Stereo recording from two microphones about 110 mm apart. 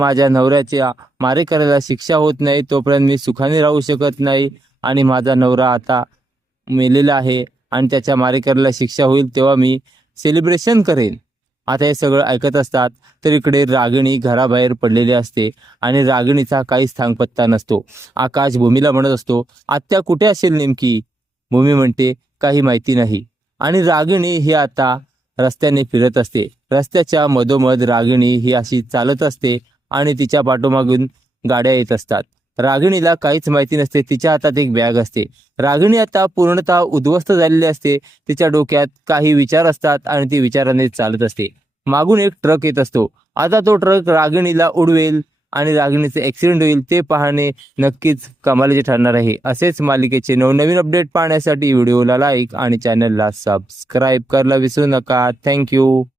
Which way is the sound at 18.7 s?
35° right (ahead or behind).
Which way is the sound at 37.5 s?
30° right (ahead or behind).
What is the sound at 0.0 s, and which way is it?
Speech, 35° right (ahead or behind).